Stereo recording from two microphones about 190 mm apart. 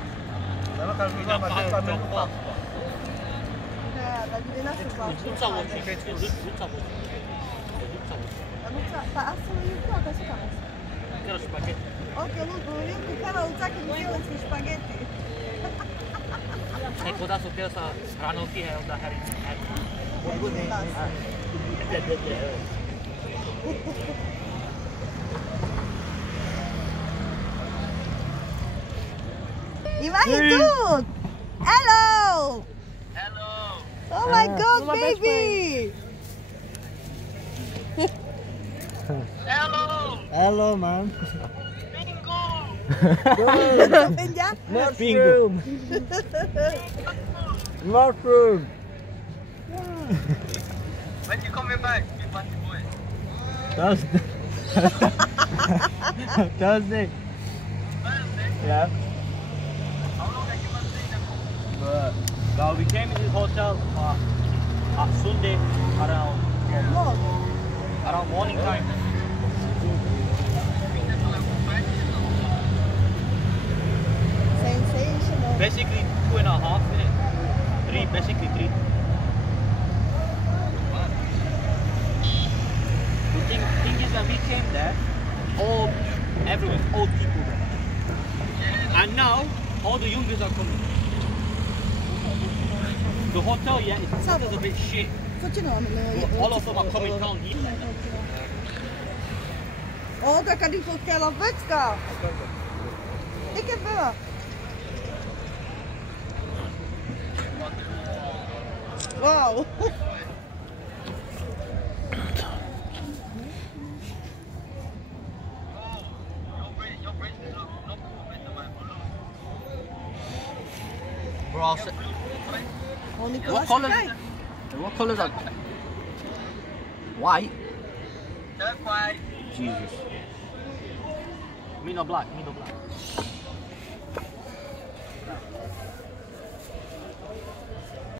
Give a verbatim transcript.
咱们看看把这方面弄好。对啊，但是那是搞出来的。Ano sa taas yung ito kasi taas. Quero spaghetti. Okay, Ludo, eu quero usar aquele meu esse spaghetti. Sai pedaço dessa ranoti é o da Harry. Muito bem. Imagine hello. Hello. Oh my God, baby. Hello. Hello, man. Bingo. Mushroom. Mushroom. When you coming back, you bunny boy? Thursday. Thursday. Thursday? Yeah. How long are you going to stay there? Well, we came in this hotel uh, on Sunday around uh, around morning time. Sensational. Basically two and a half minutes. Three, basically three. The thing, thing is that we came there, all, everyone, old people there. And now, all the youngers are coming. The hotel, yeah, it's a bit shit. All of them are coming down here. Oh, daar kan die voor Kella Butka. Ik heb wel. Wow. Bro, what colors? What colors are? White. That's white. Jesus. Me no black. Me no black.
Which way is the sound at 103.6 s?
20° right (ahead or behind).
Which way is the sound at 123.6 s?
5° left (ahead or behind).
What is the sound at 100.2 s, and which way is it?
Speech, 55° left (ahead or behind).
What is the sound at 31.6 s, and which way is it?
Babbling, 5° right (ahead or behind).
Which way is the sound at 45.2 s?
50° left (ahead or behind).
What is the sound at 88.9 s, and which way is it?
Vehicle, 50° left (ahead or behind).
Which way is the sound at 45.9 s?
20° left (ahead or behind).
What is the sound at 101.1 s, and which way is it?
Speech, 30° left (ahead or behind).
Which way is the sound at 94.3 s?
50° left (ahead or behind).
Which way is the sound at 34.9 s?
25° left (ahead or behind).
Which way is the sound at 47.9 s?
40° left (ahead or behind).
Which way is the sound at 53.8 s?
5° right (ahead or behind).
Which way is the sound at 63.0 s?
5° right (ahead or behind).